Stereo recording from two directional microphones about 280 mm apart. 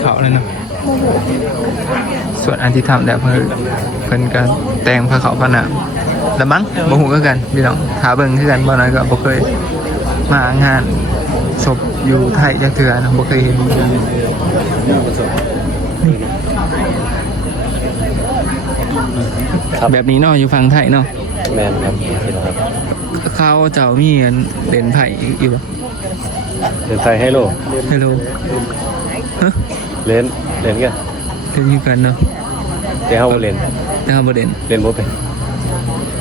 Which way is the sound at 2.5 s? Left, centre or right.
Centre.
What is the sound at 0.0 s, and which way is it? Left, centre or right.
Speech, left.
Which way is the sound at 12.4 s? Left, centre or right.
Centre.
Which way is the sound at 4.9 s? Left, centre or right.
Centre.